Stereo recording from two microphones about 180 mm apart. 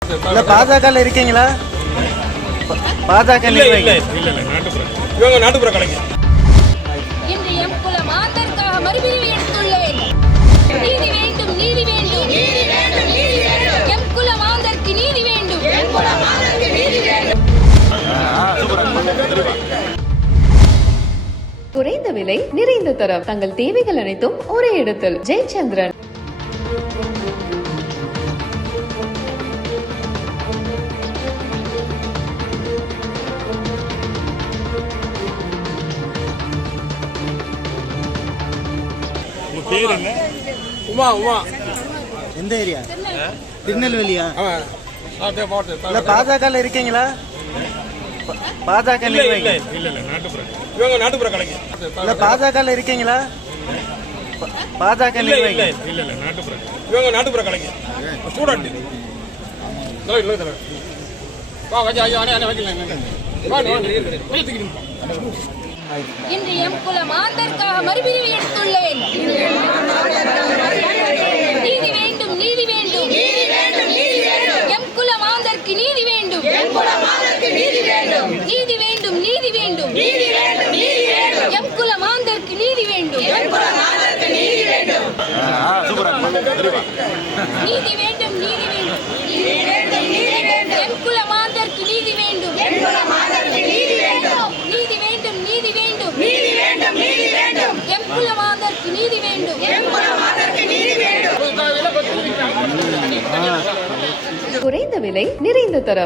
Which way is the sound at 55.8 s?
30° left (ahead or behind).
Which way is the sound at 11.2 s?
30° left (ahead or behind).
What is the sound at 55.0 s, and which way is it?
A man's voice, centre (ahead or behind).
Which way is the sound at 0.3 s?
30° right (ahead or behind).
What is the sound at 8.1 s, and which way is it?
Music, 25° left (ahead or behind).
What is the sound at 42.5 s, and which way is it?
A man's voice, 20° left (ahead or behind).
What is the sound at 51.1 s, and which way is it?
A man's voice, 10° right (ahead or behind).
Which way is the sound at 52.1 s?
30° right (ahead or behind).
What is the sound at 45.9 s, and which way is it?
Speech, 30° right (ahead or behind).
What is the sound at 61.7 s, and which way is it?
A man's voice, centre (ahead or behind).